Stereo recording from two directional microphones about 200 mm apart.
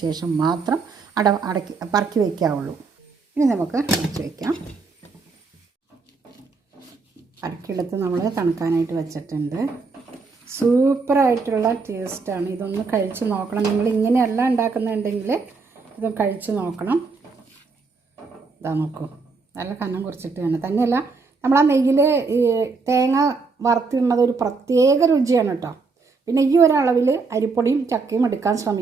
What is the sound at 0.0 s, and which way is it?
Speech, 20° right (ahead or behind).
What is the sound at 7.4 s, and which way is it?
Speech, 15° right (ahead or behind).